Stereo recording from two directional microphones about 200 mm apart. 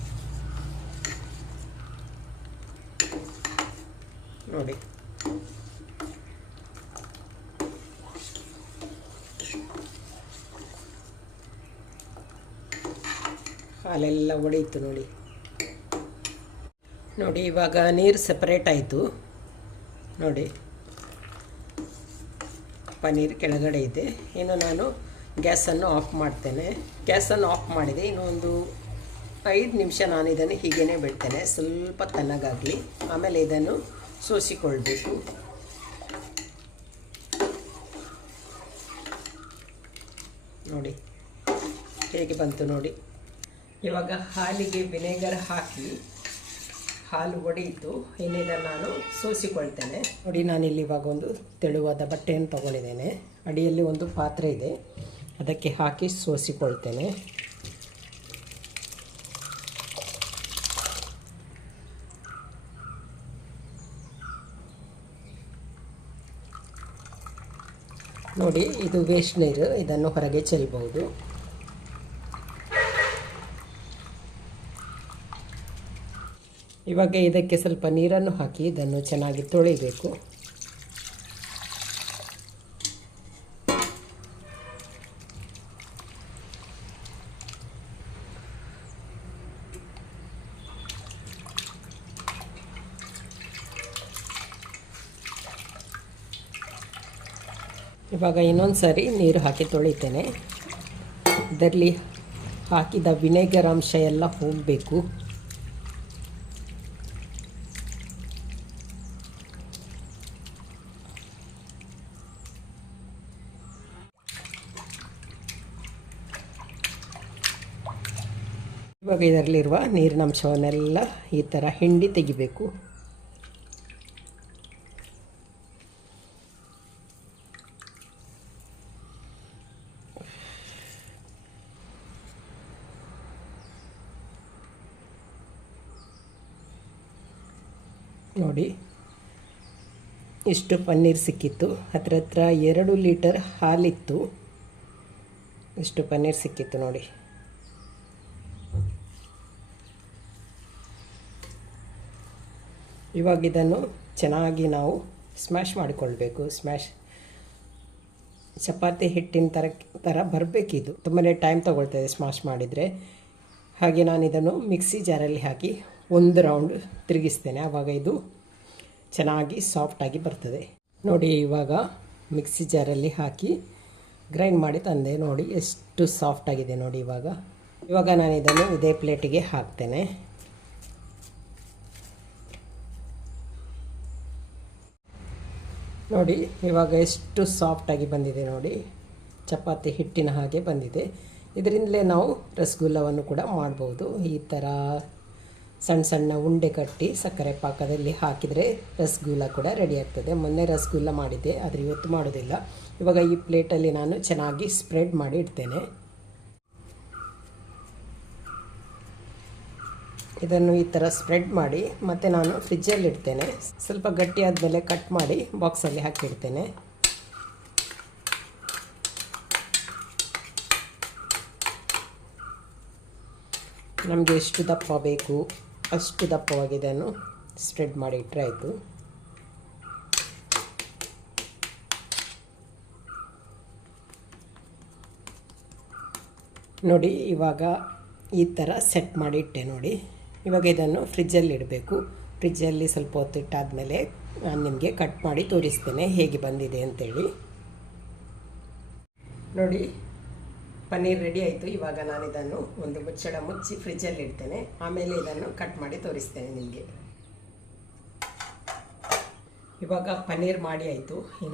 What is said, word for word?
ನೋಡಿ. ಹಾಲೆಲ್ಲ ಒಡೆಯಿತು ನೋಡಿ. ನೋಡಿ ಇವಾಗ ನೀರು ಸೆಪರೇಟ್ ಆಯಿತು ನೋಡಿ. ಪನ್ನೀರ್ ಕೆಳಗಡೆ ಇದೆ. ಇನ್ನು ನಾನು ಗ್ಯಾಸನ್ನು ಆಫ್ ಮಾಡ್ತೇನೆ. ಗ್ಯಾಸನ್ನು ಆಫ್ ಮಾಡಿದೆ. ಇನ್ನು ಒಂದು ಐದು ನಿಮಿಷ ನಾನು ಇದನ್ನು ಹೀಗೇ ಬಿಡ್ತೇನೆ, ಸ್ವಲ್ಪ ತಣ್ಣಗಾಗಲಿ. ಆಮೇಲೆ ಇದನ್ನು ಸೋಸಿಕೊಳ್ಬೇಕು. ನೋಡಿ ಹೇಗೆ ಬಂತು ನೋಡಿ. ಇವಾಗ ಹಾಲಿಗೆ ವಿನೆಗರ್ ಹಾಕಿ ಹಾಲು ಒಡೆಯಿತು. ಇನ್ನಿದನ್ನು ನಾನು ಸೋಸಿಕೊಳ್ತೇನೆ ನೋಡಿ. ನಾನಿಲ್ಲಿ ಇವಾಗ ಒಂದು ತೆಳುವಾದ ಬಟ್ಟೆಯನ್ನು ತಗೊಂಡಿದ್ದೇನೆ. ಅಡಿಯಲ್ಲಿ ಒಂದು ಪಾತ್ರೆ ಇದೆ, ಅದಕ್ಕೆ ಹಾಕಿ ಸೋಸಿಕೊಳ್ತೇನೆ. ನೋಡಿ ಇದು ವೇಸ್ಟ್ ನೀರು, ಇದನ್ನು ಹೊರಗೆ ಚೆಲ್ಲಬಹುದು. ಇವಾಗ ಇದಕ್ಕೆ ಸ್ವಲ್ಪ ನೀರನ್ನು ಹಾಕಿ ಇದನ್ನು ಚೆನ್ನಾಗಿ ತೊಳಿಬೇಕು. ಇವಾಗ ಇನ್ನೊಂದು ಸಾರಿ ನೀರು ಹಾಕಿ ತೊಳಿತೇನೆ. ಇದರಲ್ಲಿ ಹಾಕಿದ ವಿನೆಗರ್ ಅಂಶ ಎಲ್ಲ ಹೋಗಬೇಕು. ಇವಾಗ ಇದರಲ್ಲಿರುವ ನೀರಿನ ಅಂಶವನ್ನೆಲ್ಲ ಈ ಥರ ಹಿಂಡಿ ತೆಗಿಬೇಕು. ನೋಡಿ ಇಷ್ಟು ಪನ್ನೀರ್ ಸಿಕ್ಕಿತ್ತು. ಹತ್ರ ಹತ್ರ ಎರಡು ಲೀಟರ್ ಹಾಲಿತ್ತು. ಇಷ್ಟು ಪನ್ನೀರ್ ಸಿಕ್ಕಿತ್ತು ನೋಡಿ. ಇವಾಗ ಇದನ್ನು ಚೆನ್ನಾಗಿ ನಾವು ಸ್ಮ್ಯಾಶ್ ಮಾಡಿಕೊಳ್ಬೇಕು. ಸ್ಮ್ಯಾಶ್ ಚಪಾತಿ ಹಿಟ್ಟಿನ ಥರ ಥರ ಬರಬೇಕಿದು. ತುಂಬಾ ಟೈಮ್ ತೊಗೊಳ್ತದೆ ಸ್ಮ್ಯಾಶ್ ಮಾಡಿದರೆ. ಹಾಗೆ ನಾನು ಇದನ್ನು ಮಿಕ್ಸಿ ಜಾರಲ್ಲಿ ಹಾಕಿ ಒಂದು ರೌಂಡ್ ತಿರುಗಿಸ್ತೇನೆ. ಆವಾಗ ಇದು ಚೆನ್ನಾಗಿ ಸಾಫ್ಟಾಗಿ ಬರ್ತದೆ ನೋಡಿ. ಇವಾಗ ಮಿಕ್ಸಿ ಜಾರಲ್ಲಿ ಹಾಕಿ ಗ್ರೈಂಡ್ ಮಾಡಿ ತಂದೆ. ನೋಡಿ ಎಷ್ಟು ಸಾಫ್ಟಾಗಿದೆ ನೋಡಿ. ಇವಾಗ ಇವಾಗ ನಾನು ಇದನ್ನು ಇದೇ ಪ್ಲೇಟಿಗೆ ಹಾಕ್ತೇನೆ. ನೋಡಿ ಇವಾಗ ಎಷ್ಟು ಸಾಫ್ಟಾಗಿ ಬಂದಿದೆ ನೋಡಿ. ಚಪಾತಿ ಹಿಟ್ಟಿನ ಹಾಗೆ ಬಂದಿದೆ. ಇದರಿಂದಲೇ ನಾವು ರಸಗುಲ್ಲವನ್ನು ಕೂಡ ಮಾಡ್ಬೋದು. ಈ ಥರ ಸಣ್ಣ ಸಣ್ಣ ಉಂಡೆ ಕಟ್ಟಿ ಸಕ್ಕರೆ ಪಾಕದಲ್ಲಿ ಹಾಕಿದರೆ ರಸಗುಲ್ಲ ಕೂಡ ರೆಡಿ ಆಗ್ತದೆ. ಮೊನ್ನೆ ರಸಗುಲ್ಲ ಮಾಡಿದ್ದೆ, ಆದರೆ ಇವತ್ತು ಮಾಡೋದಿಲ್ಲ. ಇವಾಗ ಈ ಪ್ಲೇಟಲ್ಲಿ ನಾನು ಚೆನ್ನಾಗಿ ಸ್ಪ್ರೆಡ್ ಮಾಡಿ ಇಡ್ತೇನೆ. ಇದನ್ನು ಈ ಥರ ಸ್ಪ್ರೆಡ್ ಮಾಡಿ ಮತ್ತೆ ನಾನು ಫ್ರಿಜ್ಜಲ್ಲಿ ಇಡ್ತೇನೆ. ಸ್ವಲ್ಪ ಗಟ್ಟಿ ಆದಮೇಲೆ ಕಟ್ ಮಾಡಿ ಬಾಕ್ಸಲ್ಲಿ ಹಾಕಿಡ್ತೇನೆ. ನಮಗೆ ಎಷ್ಟು ದಪ್ಪ ಬೇಕು ಅಷ್ಟು ದಪ್ಪವಾಗಿ ಇದನ್ನು ಸ್ಪ್ರೆಡ್ ಮಾಡಿ ಇಟ್ಟರೆ ಆಯಿತು. ನೋಡಿ ಇವಾಗ ಈ ಥರ ಸೆಟ್ ಮಾಡಿ ಇಟ್ಟೆ ನೋಡಿ. ಇವಾಗ ಇದನ್ನು ಫ್ರಿಜ್ಜಲ್ಲಿ ಇಡಬೇಕು. ಫ್ರಿಜ್ಜಲ್ಲಿ ಸ್ವಲ್ಪ ಹೊತ್ತು ಇಟ್ಟಾದಮೇಲೆ ನಾನು ನಿಮಗೆ ಕಟ್ ಮಾಡಿ ತೋರಿಸ್ತೇನೆ ಹೇಗೆ ಬಂದಿದೆ ಅಂತೇಳಿ. ನೋಡಿ ಪನ್ನೀರ್ ರೆಡಿ ಆಯಿತು. ಇವಾಗ ನಾನು ಇದನ್ನು ಒಂದು ಮುಚ್ಚಳ ಮುಚ್ಚಿ ಫ್ರಿಜ್ಜಲ್ಲಿ ಇಡ್ತೇನೆ. ಆಮೇಲೆ ಇದನ್ನು ಕಟ್ ಮಾಡಿ ತೋರಿಸ್ತೇನೆ ನಿಮಗೆ. ಇವಾಗ ಪನ್ನೀರ್ ಮಾಡಿ ಆಯಿತು.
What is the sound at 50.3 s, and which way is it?
Speech, 40° right (ahead or behind).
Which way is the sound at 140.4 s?
40° right (ahead or behind).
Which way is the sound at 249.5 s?
5° left (ahead or behind).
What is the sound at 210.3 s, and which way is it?
Speech, 20° right (ahead or behind).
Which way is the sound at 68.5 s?
20° right (ahead or behind).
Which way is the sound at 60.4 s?
5° left (ahead or behind).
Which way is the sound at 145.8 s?
35° right (ahead or behind).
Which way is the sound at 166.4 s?
30° right (ahead or behind).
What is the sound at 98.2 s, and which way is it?
Speech, 30° right (ahead or behind).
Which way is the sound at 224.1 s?
30° right (ahead or behind).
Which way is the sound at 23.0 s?
55° left (ahead or behind).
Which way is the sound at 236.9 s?
30° right (ahead or behind).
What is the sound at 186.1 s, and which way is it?
Speech, 20° right (ahead or behind).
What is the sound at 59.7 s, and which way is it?
Drip, centre (ahead or behind).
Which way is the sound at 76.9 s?
30° right (ahead or behind).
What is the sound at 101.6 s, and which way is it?
A woman's voice, 30° right (ahead or behind).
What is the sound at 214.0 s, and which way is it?
Speech, 25° right (ahead or behind).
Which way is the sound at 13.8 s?
50° left (ahead or behind).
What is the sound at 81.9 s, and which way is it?
Water, 5° left (ahead or behind).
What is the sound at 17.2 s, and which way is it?
A woman's voice, 55° left (ahead or behind).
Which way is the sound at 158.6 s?
35° right (ahead or behind).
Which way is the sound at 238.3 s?
35° right (ahead or behind).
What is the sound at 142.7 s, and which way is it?
Speech, 35° right (ahead or behind).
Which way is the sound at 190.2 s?
25° right (ahead or behind).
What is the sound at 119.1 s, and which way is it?
Speech, 35° right (ahead or behind).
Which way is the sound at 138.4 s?
30° right (ahead or behind).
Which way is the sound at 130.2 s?
30° right (ahead or behind).